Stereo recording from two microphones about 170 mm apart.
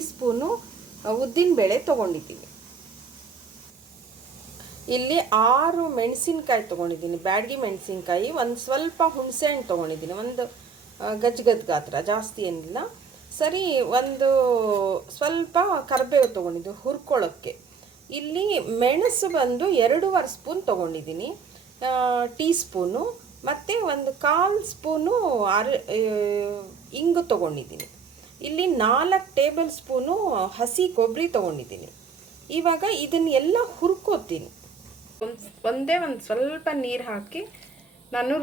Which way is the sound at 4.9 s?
25° right (ahead or behind).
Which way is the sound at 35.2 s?
5° left (ahead or behind).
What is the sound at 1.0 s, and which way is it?
Speech, 20° right (ahead or behind).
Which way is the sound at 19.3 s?
30° right (ahead or behind).